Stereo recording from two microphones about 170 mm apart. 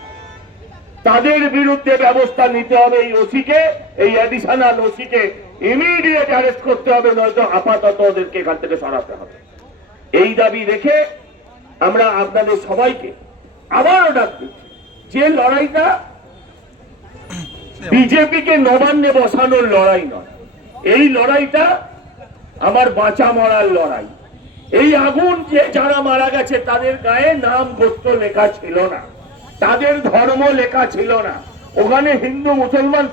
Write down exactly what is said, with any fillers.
তাদের বিরুদ্ধে ব্যবস্থা নিতে হবে। এই ওসিকে, এই অ্যাডিশনাল ওসিকে ইমিডিয়েট অ্যারেস্ট করতে হবে, নয়তো আপাতত ওদেরকে এখান থেকে সরাতে হবে। এই দাবি রেখে আমরা আপনাদের সবাইকে আবারও ডাক দিচ্ছি, যে লড়াইটা বিজেপিকে নবান্নে বসানোর লড়াই নয়, এই লড়াইটা আমার বাঁচা মরার লড়াই। এই আগুন যে যারা মারা গেছে তাদের গায়ে নাম গোত্র লেখা ছিল না, তাদের ধর্ম লেখা ছিল না, ওখানে হিন্দু মুসলমান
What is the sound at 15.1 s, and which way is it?
A man's voice, 75° right (ahead or behind).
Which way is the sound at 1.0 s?
85° right.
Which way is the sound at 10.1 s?
80° right.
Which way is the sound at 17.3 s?
10° right (ahead or behind).